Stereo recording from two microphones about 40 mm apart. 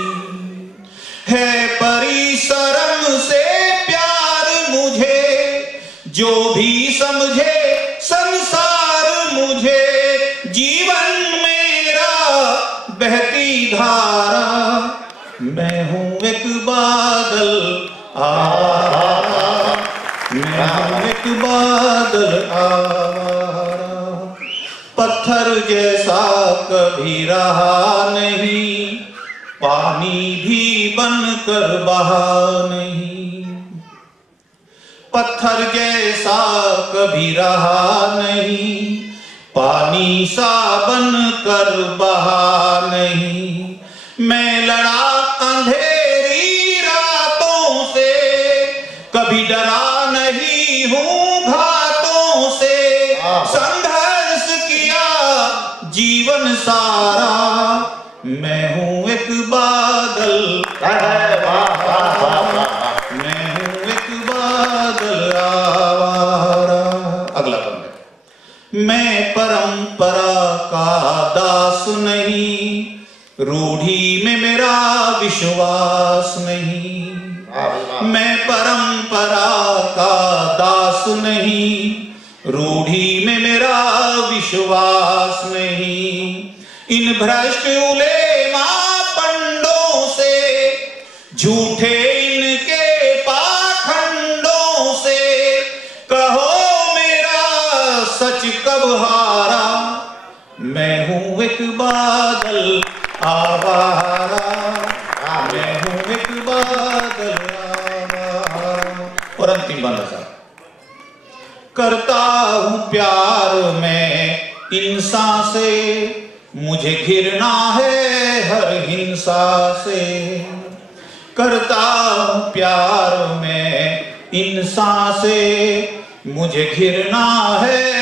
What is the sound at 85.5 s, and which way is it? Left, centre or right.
Mantra, centre.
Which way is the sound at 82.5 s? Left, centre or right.
Centre.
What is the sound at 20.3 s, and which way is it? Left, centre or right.
Applause, centre.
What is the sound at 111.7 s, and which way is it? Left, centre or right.
Mantra, centre.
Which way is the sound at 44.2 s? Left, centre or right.
Centre.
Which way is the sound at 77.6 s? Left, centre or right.
Centre.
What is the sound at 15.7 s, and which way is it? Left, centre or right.
Mantra, centre.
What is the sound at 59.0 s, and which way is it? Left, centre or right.
Mantra, centre.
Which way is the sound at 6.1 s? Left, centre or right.
Centre.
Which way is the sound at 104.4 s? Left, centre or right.
Centre.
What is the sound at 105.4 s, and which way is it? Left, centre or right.
Applause, centre.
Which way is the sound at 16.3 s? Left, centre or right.
Centre.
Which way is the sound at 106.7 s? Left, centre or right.
Centre.